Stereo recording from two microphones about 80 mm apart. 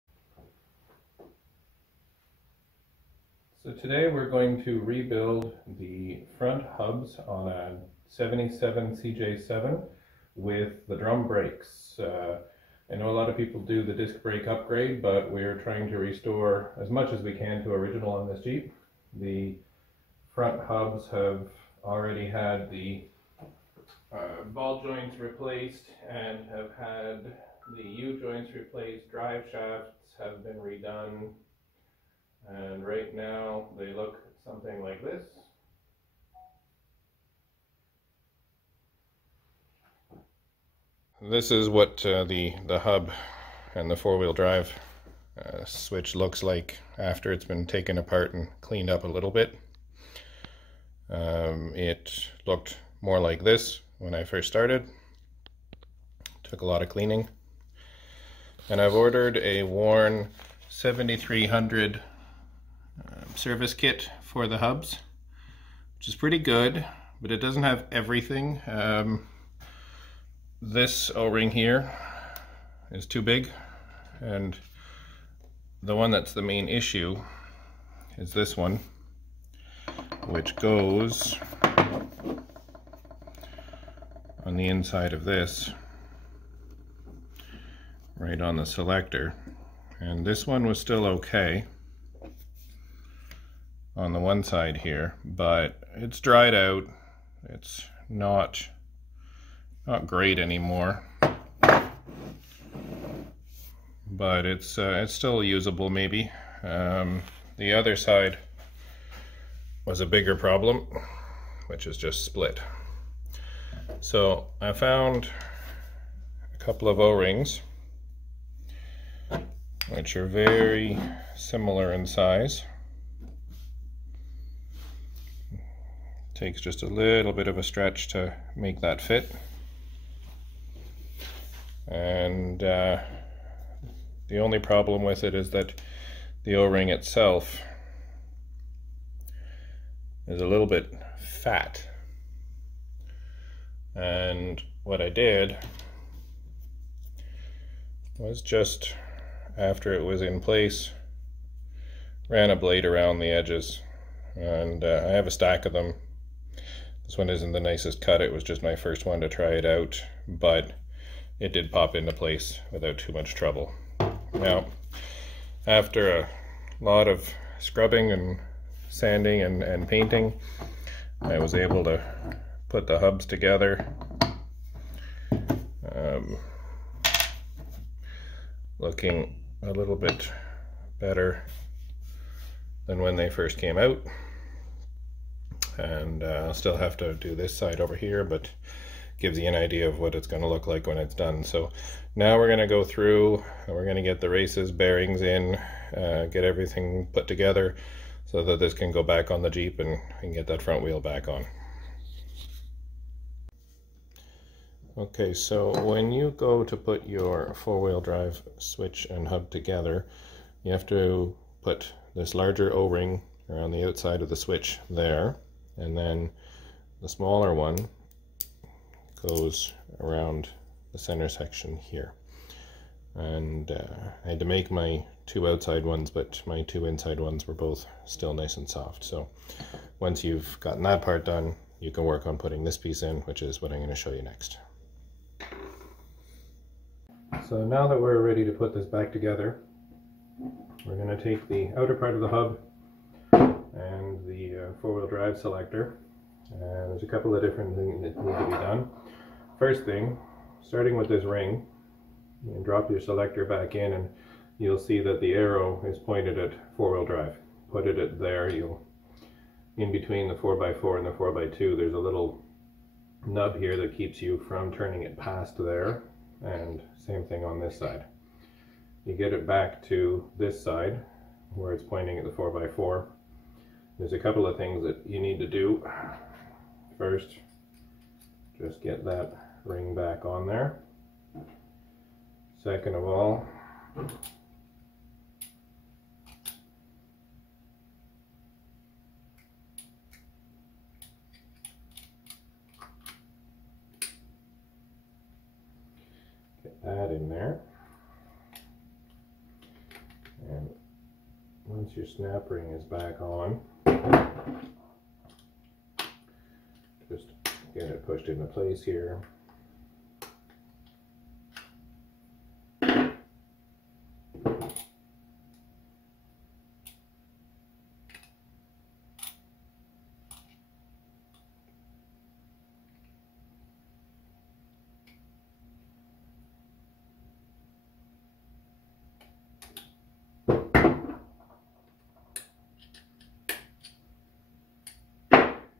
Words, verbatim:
So today we're going to rebuild the front hubs on a seventy-seven C J seven with the drum brakes. Uh, I know a lot of people do the disc brake upgrade, but we're trying to restore as much as we can to original on this Jeep. The front hubs have already had the uh, ball joints replaced and have had the U-joints replaced, drive shafts have been redone, and right now they look something like this. This is what uh, the, the hub and the four-wheel drive uh, switch looks like after it's been taken apart and cleaned up a little bit. Um, it looked more like this when I first started. Took a lot of cleaning. And I've ordered a Warn seventy-three hundred uh, service kit for the hubs, which is pretty good, but it doesn't have everything. Um, This O-ring here is too big, and the one that's the main issue is this one, which goes on the inside of this, right on the selector. And this one was still okay on the one side here, but it's dried out. It's not Not great anymore, but it's uh, it's still usable maybe. Um, the other side was a bigger problem, which is just split. So I found a couple of O-rings which are very similar in size. Takes just a little bit of a stretch to make that fit. And uh, the only problem with it is that the O-ring itself is a little bit fat. And what I did was just after it was in place, ran a blade around the edges. And uh, I have a stack of them. This one isn't the nicest cut, it was just my first one to try it out, but it did pop into place without too much trouble. Now, after a lot of scrubbing and sanding and, and painting, I was able to put the hubs together. Um, looking a little bit better than when they first came out. And uh, still have to do this side over here, but gives you an idea of what it's going to look like when it's done. So now we're going to go through and we're going to get the races bearings in, uh, get everything put together so that this can go back on the Jeep and we can get that front wheel back on. Okay, so when you go to put your four-wheel drive switch and hub together, you have to put this larger O-ring around the outside of the switch there, and then the smaller one goes around the center section here. And uh, I had to make my two outside ones, but my two inside ones were both still nice and soft. So once you've gotten that part done, you can work on putting this piece in, which is what I'm going to show you next. So now that we're ready to put this back together, we're going to take the outer part of the hub and the uh, four-wheel drive selector, and there's a couple of different things that need to be done. First thing, starting with this ring, you can drop your selector back in and you'll see that the arrow is pointed at four-wheel drive. Put it at there, you'll, in between the four by four and the four by two, there's a little nub here that keeps you from turning it past there, and same thing on this side. You get it back to this side where it's pointing at the four by four. There's a couple of things that you need to do. First, just get that ring back on there. Second of all, get that in there. And once your snap ring is back on, just get it pushed into place here.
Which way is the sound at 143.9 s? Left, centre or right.
Centre.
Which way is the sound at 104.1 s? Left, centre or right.
Centre.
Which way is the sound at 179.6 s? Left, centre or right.
Left.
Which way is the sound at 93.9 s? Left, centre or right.
Centre.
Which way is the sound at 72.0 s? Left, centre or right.
Centre.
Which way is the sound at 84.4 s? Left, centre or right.
Centre.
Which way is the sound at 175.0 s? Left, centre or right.
Left.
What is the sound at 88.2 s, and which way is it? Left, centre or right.
Speech, centre.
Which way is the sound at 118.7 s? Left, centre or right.
Centre.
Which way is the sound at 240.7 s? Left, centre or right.
Centre.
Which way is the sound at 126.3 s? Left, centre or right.
Centre.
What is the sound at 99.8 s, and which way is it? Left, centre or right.
Speech, centre.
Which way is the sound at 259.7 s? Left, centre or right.
Centre.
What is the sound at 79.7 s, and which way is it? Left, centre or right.
Dishes, centre.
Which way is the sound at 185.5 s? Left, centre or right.
Centre.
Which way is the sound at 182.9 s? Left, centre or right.
Left.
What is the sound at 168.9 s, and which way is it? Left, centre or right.
Speech, left.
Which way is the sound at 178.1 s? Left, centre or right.
Left.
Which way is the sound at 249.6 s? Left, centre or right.
Centre.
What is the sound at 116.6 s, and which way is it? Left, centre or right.
Speech, centre.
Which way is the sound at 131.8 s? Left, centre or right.
Left.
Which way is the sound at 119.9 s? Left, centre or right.
Centre.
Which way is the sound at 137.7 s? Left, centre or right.
Centre.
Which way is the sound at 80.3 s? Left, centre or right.
Centre.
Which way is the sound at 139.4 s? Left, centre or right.
Left.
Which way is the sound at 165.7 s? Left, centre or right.
Centre.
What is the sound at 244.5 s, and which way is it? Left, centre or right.
Speech, centre.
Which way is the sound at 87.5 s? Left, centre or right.
Centre.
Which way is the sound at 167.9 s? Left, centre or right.
Left.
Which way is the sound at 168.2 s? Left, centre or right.
Centre.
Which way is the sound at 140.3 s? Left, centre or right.
Left.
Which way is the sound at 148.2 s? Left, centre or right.
Centre.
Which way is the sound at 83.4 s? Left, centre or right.
Centre.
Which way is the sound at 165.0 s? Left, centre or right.
Centre.